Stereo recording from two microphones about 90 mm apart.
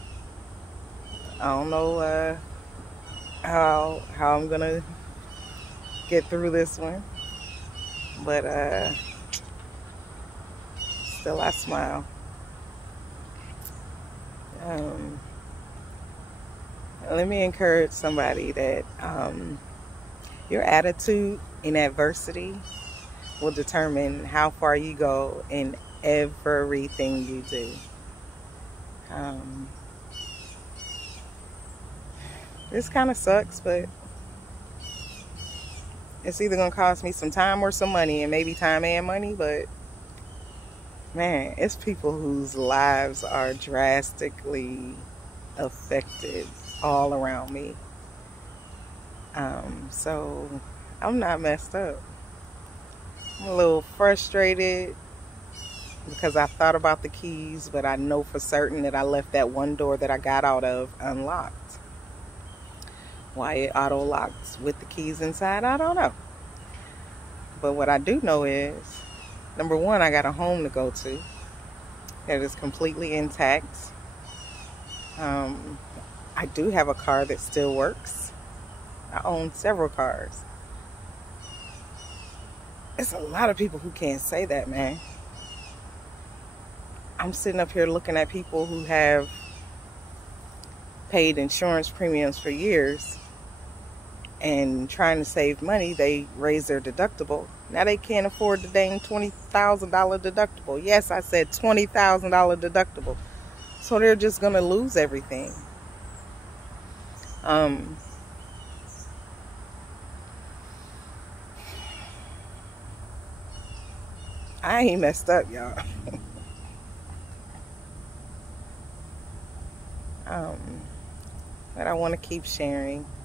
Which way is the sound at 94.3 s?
30° left (ahead or behind).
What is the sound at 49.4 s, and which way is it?
Speech, 25° left (ahead or behind).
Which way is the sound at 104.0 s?
30° left (ahead or behind).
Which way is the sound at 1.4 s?
15° left (ahead or behind).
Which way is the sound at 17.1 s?
40° left (ahead or behind).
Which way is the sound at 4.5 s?
40° left (ahead or behind).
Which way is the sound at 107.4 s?
25° left (ahead or behind).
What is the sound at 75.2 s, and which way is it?
Speech, 30° left (ahead or behind).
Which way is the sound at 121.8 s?
20° left (ahead or behind).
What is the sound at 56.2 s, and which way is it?
Speech, 25° left (ahead or behind).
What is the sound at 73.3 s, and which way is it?
Speech, 30° left (ahead or behind).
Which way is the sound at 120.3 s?
20° left (ahead or behind).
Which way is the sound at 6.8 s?
30° left (ahead or behind).